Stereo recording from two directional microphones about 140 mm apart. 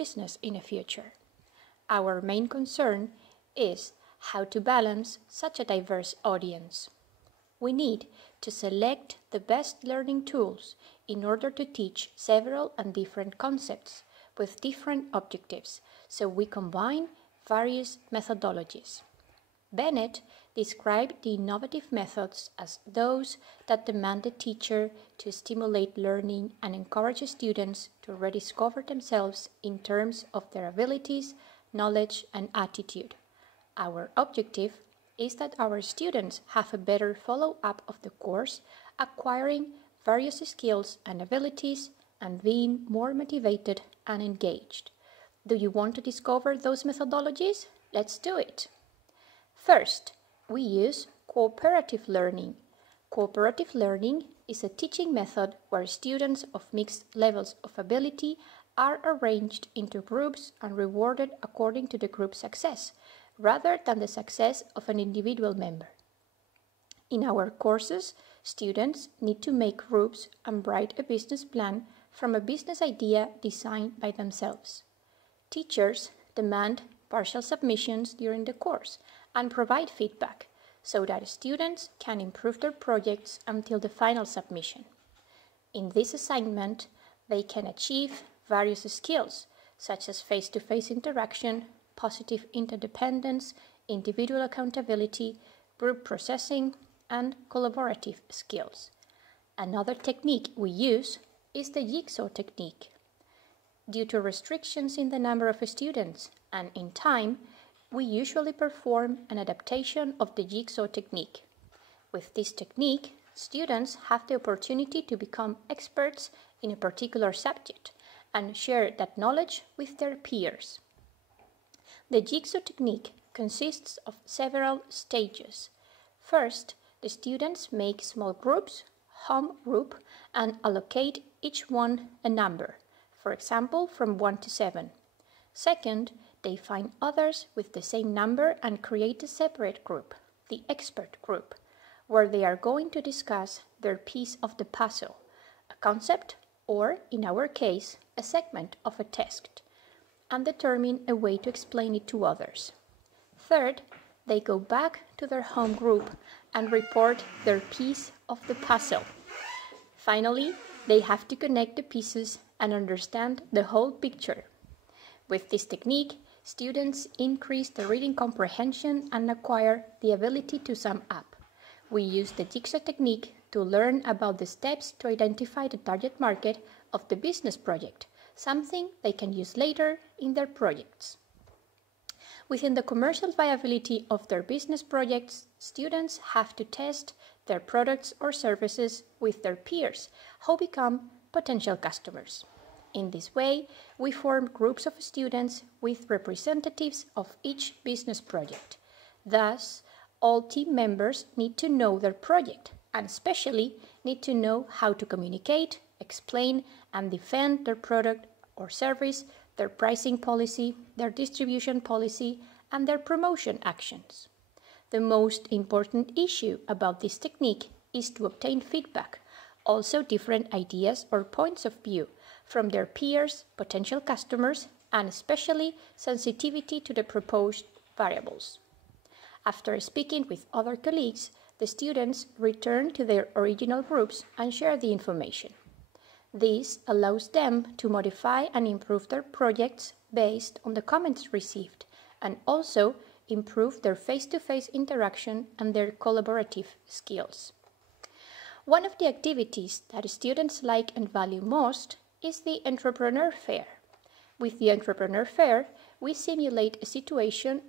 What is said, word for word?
business in the future. Our main concern is how to balance such a diverse audience. We need to select the best learning tools in order to teach several and different concepts with different objectives, so we combine various methodologies. Bennett described the innovative methods as those that demand the teacher to stimulate learning and encourage students to rediscover themselves in terms of their abilities, knowledge, and attitude. Our objective is that our students have a better follow-up of the course, acquiring various skills and abilities, and being more motivated and engaged. Do you want to discover those methodologies? Let's do it! First, we use cooperative learning. Cooperative learning is a teaching method where students of mixed levels of ability are arranged into groups and rewarded according to the group success, rather than the success of an individual member. In our courses, students need to make groups and write a business plan from a business idea designed by themselves. Teachers demand partial submissions during the course and provide feedback so that students can improve their projects until the final submission. In this assignment, they can achieve various skills such as face-to-face interaction, positive interdependence, individual accountability, group processing, and collaborative skills. Another technique we use is the jigsaw technique. Due to restrictions in the number of students and in time, we usually perform an adaptation of the jigsaw technique. With this technique, students have the opportunity to become experts in a particular subject and share that knowledge with their peers. The jigsaw technique consists of several stages. First, the students make small groups, home group, and allocate each one a number, for example, from one to seven. Second, they find others with the same number and create a separate group, the expert group, where they are going to discuss their piece of the puzzle, a concept, or, in our case, a segment of a text, and determine a way to explain it to others. Third, they go back to their home group and report their piece of the puzzle. Finally, they have to connect the pieces and understand the whole picture. With this technique, students increase the reading comprehension and acquire the ability to sum up. We use the jigsaw technique to learn about the steps to identify the target market of the business project, something they can use later in their projects. Within the commercial viability of their business projects, students have to test their products or services with their peers, who become potential customers. In this way, we form groups of students with representatives of each business project. Thus, all team members need to know their project and especially need to know how to communicate, explain, and defend their product or service, their pricing policy, their distribution policy, and their promotion actions. The most important issue about this technique is to obtain feedback, also different ideas or points of view from their peers, potential customers, and especially sensitivity to the proposed variables. After speaking with other colleagues, the students return to their original groups and share the information. This allows them to modify and improve their projects based on the comments received, and also improve their face-to-face interaction and their collaborative skills. One of the activities that students like and value most is the Entrepreneur Fair. With the Entrepreneur Fair, we simulate a situation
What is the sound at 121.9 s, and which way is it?
A woman's voice, 35° right (ahead or behind).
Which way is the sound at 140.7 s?
30° right (ahead or behind).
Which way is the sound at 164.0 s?
30° right (ahead or behind).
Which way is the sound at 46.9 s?
35° right (ahead or behind).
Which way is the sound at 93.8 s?
30° right (ahead or behind).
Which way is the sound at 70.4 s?
30° right (ahead or behind).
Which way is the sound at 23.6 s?
35° right (ahead or behind).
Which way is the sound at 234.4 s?
30° right (ahead or behind).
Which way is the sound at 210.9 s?
30° right (ahead or behind).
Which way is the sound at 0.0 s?
40° right (ahead or behind).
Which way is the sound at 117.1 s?
30° right (ahead or behind).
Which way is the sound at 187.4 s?
30° right (ahead or behind).